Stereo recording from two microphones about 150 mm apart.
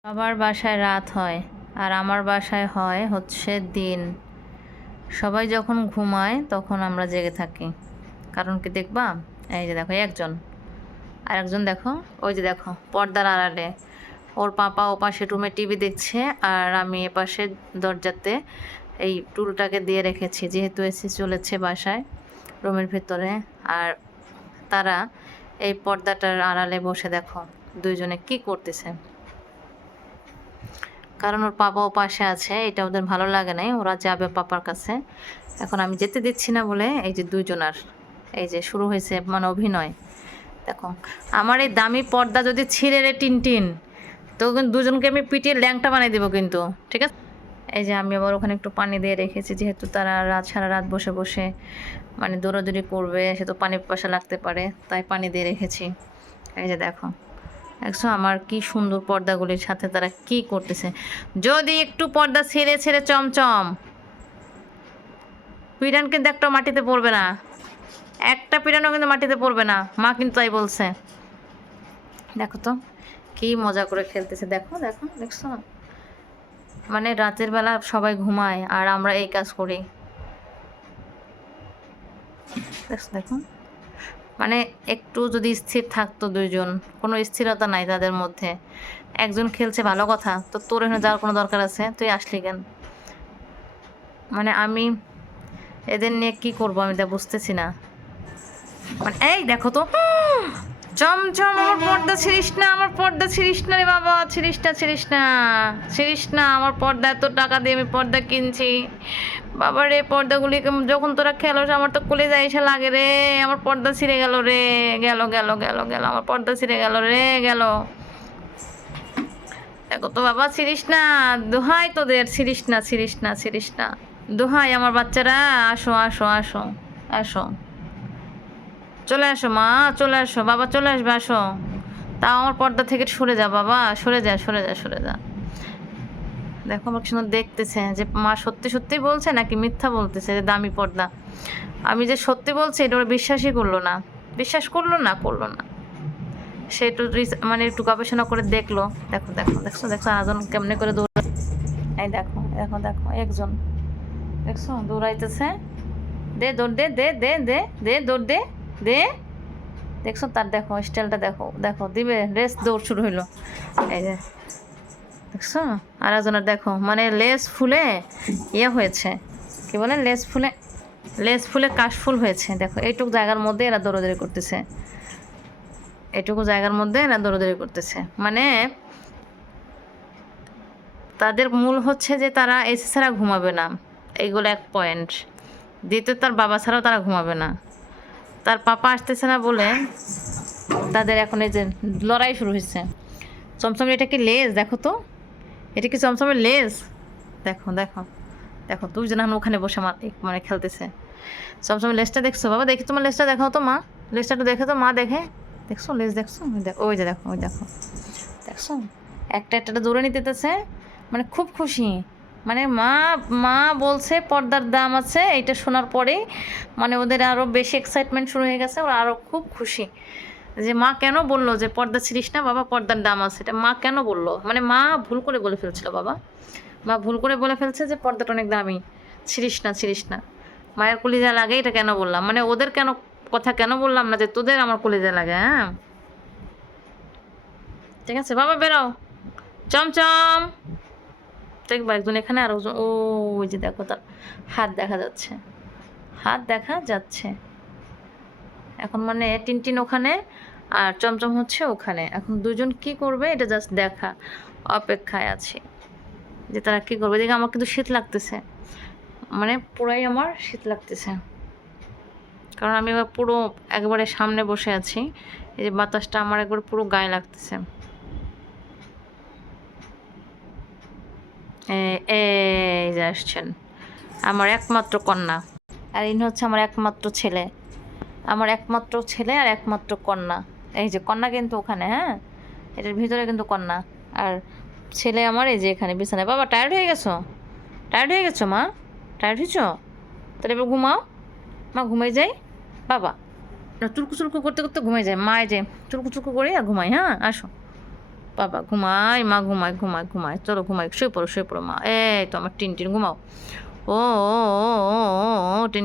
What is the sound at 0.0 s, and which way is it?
Speech, 5° right (ahead or behind).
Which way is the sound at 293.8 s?
20° right (ahead or behind).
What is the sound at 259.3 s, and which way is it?
Speech, 5° right (ahead or behind).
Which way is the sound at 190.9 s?
20° right (ahead or behind).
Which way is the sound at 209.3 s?
25° right (ahead or behind).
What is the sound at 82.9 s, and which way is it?
A woman's voice, 10° right (ahead or behind).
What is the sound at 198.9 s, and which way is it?
Speech, 10° right (ahead or behind).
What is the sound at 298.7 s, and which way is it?
Speech, 15° right (ahead or behind).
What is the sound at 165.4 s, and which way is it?
A woman's voice, 20° right (ahead or behind).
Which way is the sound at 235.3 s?
10° right (ahead or behind).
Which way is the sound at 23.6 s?
10° right (ahead or behind).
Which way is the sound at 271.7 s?
10° right (ahead or behind).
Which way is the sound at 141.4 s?
15° right (ahead or behind).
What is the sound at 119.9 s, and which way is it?
A woman's voice, 15° right (ahead or behind).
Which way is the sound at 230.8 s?
15° right (ahead or behind).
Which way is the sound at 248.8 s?
10° right (ahead or behind).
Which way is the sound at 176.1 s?
15° right (ahead or behind).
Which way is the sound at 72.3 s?
15° right (ahead or behind).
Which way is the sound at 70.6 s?
15° right (ahead or behind).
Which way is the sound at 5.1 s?
5° right (ahead or behind).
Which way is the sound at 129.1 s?
10° right (ahead or behind).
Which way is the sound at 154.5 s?
20° right (ahead or behind).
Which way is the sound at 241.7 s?
5° right (ahead or behind).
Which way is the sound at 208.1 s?
30° right (ahead or behind).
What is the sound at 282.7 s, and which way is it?
Speech, 20° right (ahead or behind).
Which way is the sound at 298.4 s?
30° right (ahead or behind).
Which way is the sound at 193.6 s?
15° right (ahead or behind).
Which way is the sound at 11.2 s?
15° right (ahead or behind).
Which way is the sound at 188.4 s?
10° right (ahead or behind).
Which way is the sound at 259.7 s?
15° left (ahead or behind).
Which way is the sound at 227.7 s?
25° right (ahead or behind).